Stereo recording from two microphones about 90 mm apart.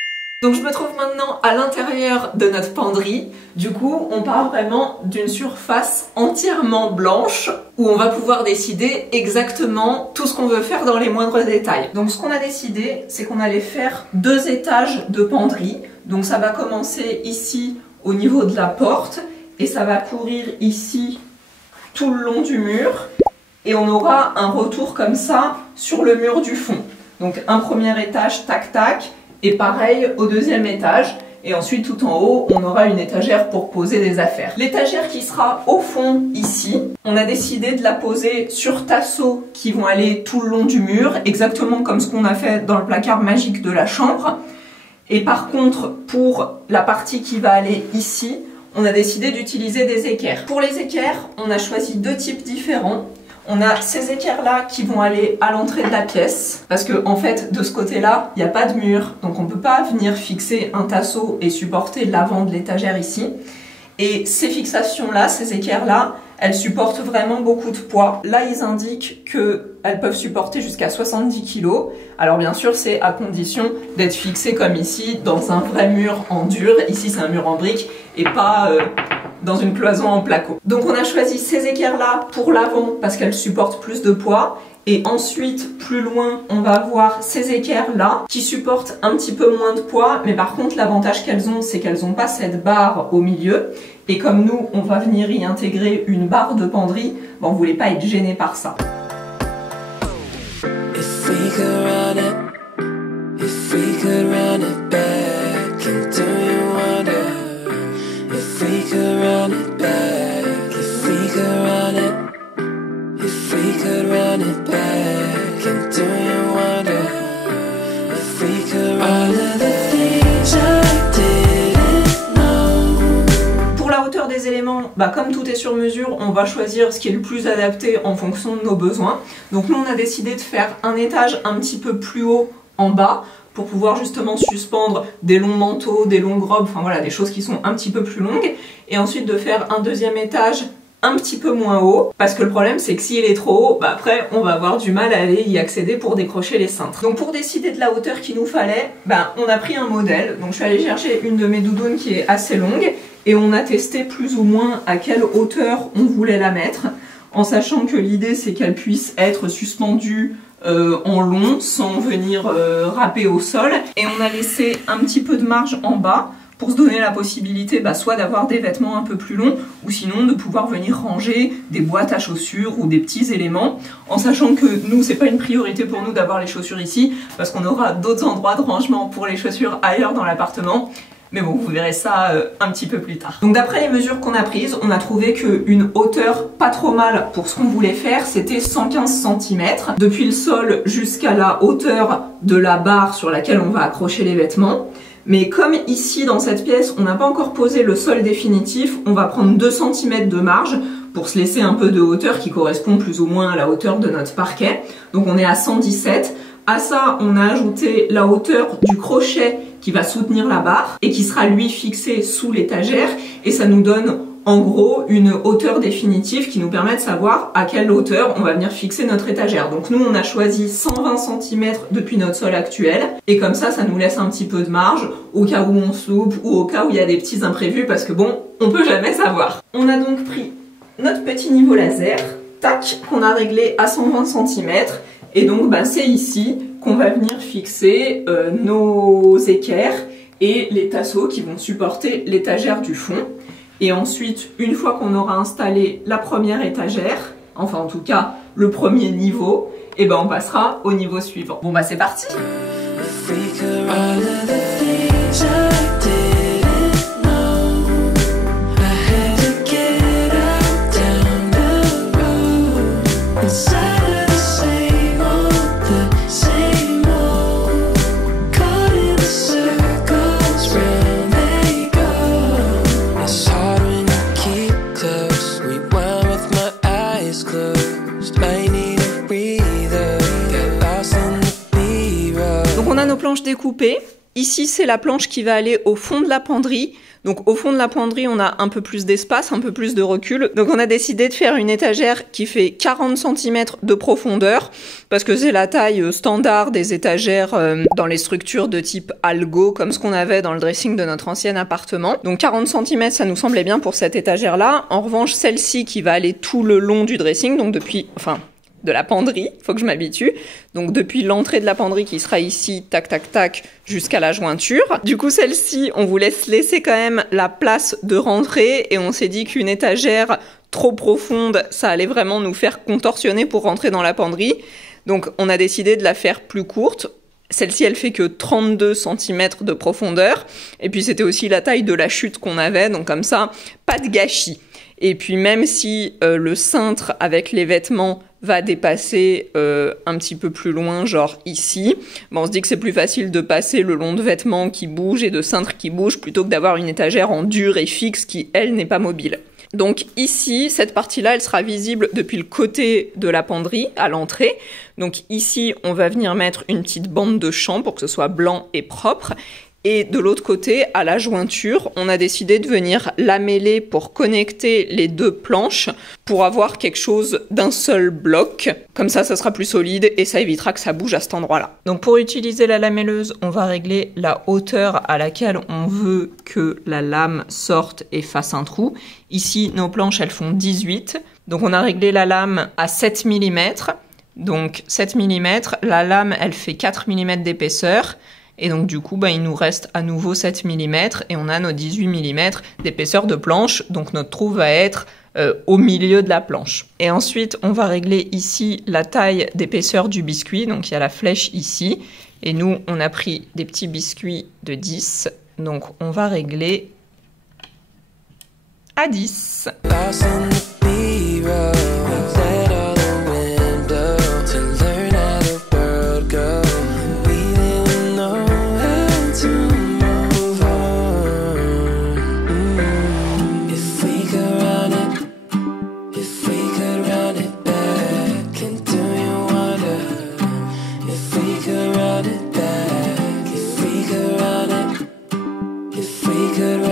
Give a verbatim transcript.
Donc je me trouve maintenant à l'intérieur de notre penderie. Du coup, on part vraiment d'une surface entièrement blanche où on va pouvoir décider exactement tout ce qu'on veut faire dans les moindres détails. Donc ce qu'on a décidé, c'est qu'on allait faire deux étages de penderie. Donc ça va commencer ici au niveau de la porte et ça va courir ici tout le long du mur. Et on aura un retour comme ça sur le mur du fond. Donc un premier étage, tac tac. Et pareil au deuxième étage, et ensuite tout en haut, on aura une étagère pour poser des affaires. L'étagère qui sera au fond ici, on a décidé de la poser sur tasseaux qui vont aller tout le long du mur, exactement comme ce qu'on a fait dans le placard magique de la chambre. Et par contre, pour la partie qui va aller ici, on a décidé d'utiliser des équerres. Pour les équerres, on a choisi deux types différents. On a ces équerres-là qui vont aller à l'entrée de la pièce, parce que en fait, de ce côté-là, il n'y a pas de mur, donc on ne peut pas venir fixer un tasseau et supporter l'avant de l'étagère ici. Et ces fixations-là, ces équerres-là, elles supportent vraiment beaucoup de poids. Là, ils indiquent qu'elles peuvent supporter jusqu'à soixante-dix kilos. Alors bien sûr, c'est à condition d'être fixé comme ici, dans un vrai mur en dur. Ici, c'est un mur en briques et pas... Euh, dans une cloison en placo. Donc on a choisi ces équerres-là pour l'avant parce qu'elles supportent plus de poids. Et ensuite, plus loin, on va voir ces équerres-là qui supportent un petit peu moins de poids. Mais par contre, l'avantage qu'elles ont, c'est qu'elles n'ont pas cette barre au milieu. Et comme nous, on va venir y intégrer une barre de penderie, ben, on ne voulait pas être gêné par ça. Pour la hauteur des éléments, bah comme tout est sur mesure, on va choisir ce qui est le plus adapté en fonction de nos besoins. Donc nous on a décidé de faire un étage un petit peu plus haut en bas pour pouvoir justement suspendre des longs manteaux, des longues robes, enfin voilà, des choses qui sont un petit peu plus longues. Et ensuite de faire un deuxième étage un petit peu moins haut, parce que le problème c'est que s'il est trop haut, bah après on va avoir du mal à aller y accéder pour décrocher les cintres. Donc pour décider de la hauteur qu'il nous fallait, bah on a pris un modèle. Donc je suis allée chercher une de mes doudounes qui est assez longue et on a testé plus ou moins à quelle hauteur on voulait la mettre, en sachant que l'idée c'est qu'elle puisse être suspendue Euh, en long sans venir euh, râper au sol, et on a laissé un petit peu de marge en bas pour se donner la possibilité bah, soit d'avoir des vêtements un peu plus longs ou sinon de pouvoir venir ranger des boîtes à chaussures ou des petits éléments, en sachant que nous c'est pas une priorité pour nous d'avoir les chaussures ici parce qu'on aura d'autres endroits de rangement pour les chaussures ailleurs dans l'appartement. Mais bon, vous verrez ça euh, un petit peu plus tard. Donc d'après les mesures qu'on a prises, on a trouvé qu'une hauteur pas trop mal pour ce qu'on voulait faire, c'était cent quinze centimètres. Depuis le sol jusqu'à la hauteur de la barre sur laquelle on va accrocher les vêtements. Mais comme ici dans cette pièce, on n'a pas encore posé le sol définitif, on va prendre deux centimètres de marge pour se laisser un peu de hauteur qui correspond plus ou moins à la hauteur de notre parquet. Donc on est à cent dix-sept. À ça, on a ajouté la hauteur du crochet qui va soutenir la barre et qui sera lui fixé sous l'étagère, et ça nous donne en gros une hauteur définitive qui nous permet de savoir à quelle hauteur on va venir fixer notre étagère. Donc nous on a choisi cent vingt centimètres depuis notre sol actuel, et comme ça ça nous laisse un petit peu de marge au cas où on se loupe ou au cas où il y a des petits imprévus, parce que bon, on peut jamais savoir. On a donc pris notre petit niveau laser, tac, qu'on a réglé à cent vingt centimètres. Et donc bah, c'est ici qu'on va venir fixer euh, nos équerres et les tasseaux qui vont supporter l'étagère du fond. Et ensuite, une fois qu'on aura installé la première étagère, enfin en tout cas le premier niveau, et ben on passera au niveau suivant. Bon bah c'est parti! Planches découpées. Ici c'est la planche qui va aller au fond de la penderie. Donc au fond de la penderie on a un peu plus d'espace, un peu plus de recul. Donc on a décidé de faire une étagère qui fait quarante centimètres de profondeur parce que c'est la taille standard des étagères euh, dans les structures de type algo comme ce qu'on avait dans le dressing de notre ancien appartement. Donc quarante centimètres ça nous semblait bien pour cette étagère là. En revanche celle-ci qui va aller tout le long du dressing, donc depuis... enfin de la penderie, faut que je m'habitue. Donc depuis l'entrée de la penderie qui sera ici, tac tac tac, jusqu'à la jointure. Du coup celle-ci, on vous laisse laisser quand même la place de rentrée et on s'est dit qu'une étagère trop profonde, ça allait vraiment nous faire contorsionner pour rentrer dans la penderie. Donc on a décidé de la faire plus courte. Celle-ci, elle fait que trente-deux centimètres de profondeur. Et puis c'était aussi la taille de la chute qu'on avait, donc comme ça, pas de gâchis. Et puis même si euh, le cintre avec les vêtements va dépasser euh, un petit peu plus loin, genre ici, bon, on se dit que c'est plus facile de passer le long de vêtements qui bougent et de cintres qui bougent plutôt que d'avoir une étagère en dur et fixe qui, elle, n'est pas mobile. Donc ici, cette partie-là, elle sera visible depuis le côté de la penderie, à l'entrée. Donc ici, on va venir mettre une petite bande de champ pour que ce soit blanc et propre. Et de l'autre côté, à la jointure, on a décidé de venir lameller pour connecter les deux planches pour avoir quelque chose d'un seul bloc. Comme ça, ça sera plus solide et ça évitera que ça bouge à cet endroit-là. Donc pour utiliser la lamelleuse, on va régler la hauteur à laquelle on veut que la lame sorte et fasse un trou. Ici, nos planches, elles font dix-huit. Donc on a réglé la lame à sept millimètres. Donc sept millimètres, la lame, elle fait quatre millimètres d'épaisseur. Et donc du coup, bah, il nous reste à nouveau sept millimètres et on a nos dix-huit millimètres d'épaisseur de planche. Donc notre trou va être euh, au milieu de la planche. Et ensuite, on va régler ici la taille d'épaisseur du biscuit. Donc il y a la flèche ici. Et nous, on a pris des petits biscuits de dix. Donc on va régler à dix.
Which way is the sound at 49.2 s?
5° left (ahead or behind).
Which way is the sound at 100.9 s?
Centre (ahead or behind).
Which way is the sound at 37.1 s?
20° left (ahead or behind).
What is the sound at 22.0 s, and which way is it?
Speech, 5° left (ahead or behind).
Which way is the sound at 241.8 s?
25° left (ahead or behind).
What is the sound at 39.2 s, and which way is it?
Speech, 15° right (ahead or behind).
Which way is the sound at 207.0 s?
Centre (ahead or behind).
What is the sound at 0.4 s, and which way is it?
Speech, centre (ahead or behind).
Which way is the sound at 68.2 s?
35° left (ahead or behind).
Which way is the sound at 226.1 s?
20° left (ahead or behind).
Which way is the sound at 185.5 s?
Centre (ahead or behind).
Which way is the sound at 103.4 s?
Centre (ahead or behind).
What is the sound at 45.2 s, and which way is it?
Speech, 20° left (ahead or behind).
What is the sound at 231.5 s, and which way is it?
Speech, 5° left (ahead or behind).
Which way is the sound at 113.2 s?
Centre (ahead or behind).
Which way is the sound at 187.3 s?
10° left (ahead or behind).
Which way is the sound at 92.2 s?
Centre (ahead or behind).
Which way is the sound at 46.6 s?
5° left (ahead or behind).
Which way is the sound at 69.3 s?
30° left (ahead or behind).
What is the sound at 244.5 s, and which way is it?
Speech, 10° left (ahead or behind).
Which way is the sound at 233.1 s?
Centre (ahead or behind).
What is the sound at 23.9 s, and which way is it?
Speech, 10° left (ahead or behind).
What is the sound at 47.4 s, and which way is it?
Speech, 25° left (ahead or behind).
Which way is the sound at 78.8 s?
20° left (ahead or behind).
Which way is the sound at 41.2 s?
Centre (ahead or behind).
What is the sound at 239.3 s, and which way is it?
Speech, 5° right (ahead or behind).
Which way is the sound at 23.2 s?
5° left (ahead or behind).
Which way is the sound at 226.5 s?
5° left (ahead or behind).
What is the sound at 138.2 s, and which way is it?
Speech, 5° left (ahead or behind).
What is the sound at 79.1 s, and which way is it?
Speech, 5° left (ahead or behind).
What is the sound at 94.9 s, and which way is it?
Speech, 5° left (ahead or behind).